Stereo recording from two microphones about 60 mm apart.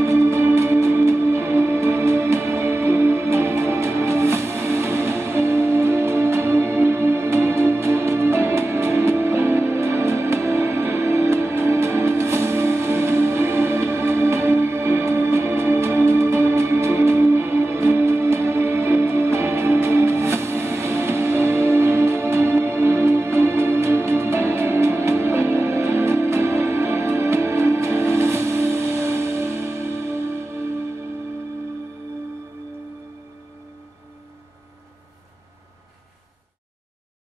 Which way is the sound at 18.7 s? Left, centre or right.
Right.